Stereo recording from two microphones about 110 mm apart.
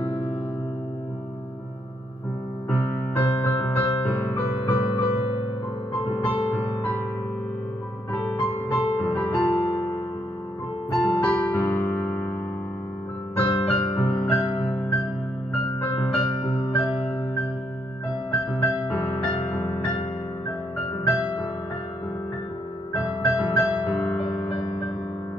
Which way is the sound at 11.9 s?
10° left (ahead or behind).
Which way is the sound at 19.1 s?
50° left (ahead or behind).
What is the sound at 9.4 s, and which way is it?
Music, 45° left (ahead or behind).